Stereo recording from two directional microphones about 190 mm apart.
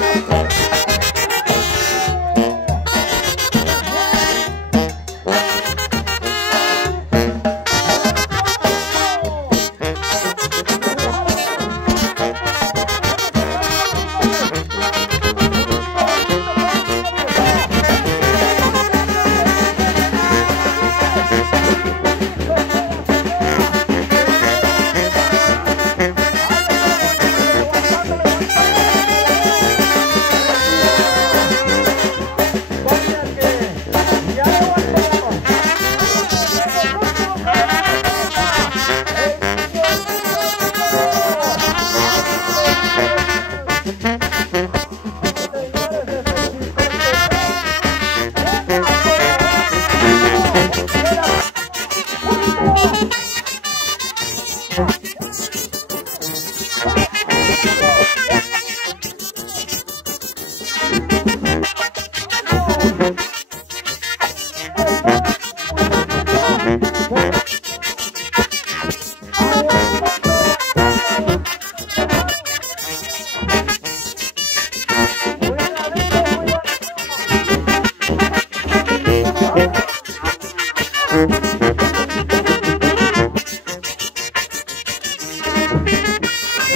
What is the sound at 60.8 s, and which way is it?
Music, 45° left (ahead or behind).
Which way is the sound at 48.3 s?
10° left (ahead or behind).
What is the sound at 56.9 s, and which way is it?
Music, 45° left (ahead or behind).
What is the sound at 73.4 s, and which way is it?
Music, 10° left (ahead or behind).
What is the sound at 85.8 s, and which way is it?
Music, 45° left (ahead or behind).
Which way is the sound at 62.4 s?
15° left (ahead or behind).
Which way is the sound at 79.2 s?
20° right (ahead or behind).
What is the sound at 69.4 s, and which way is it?
Music, 20° left (ahead or behind).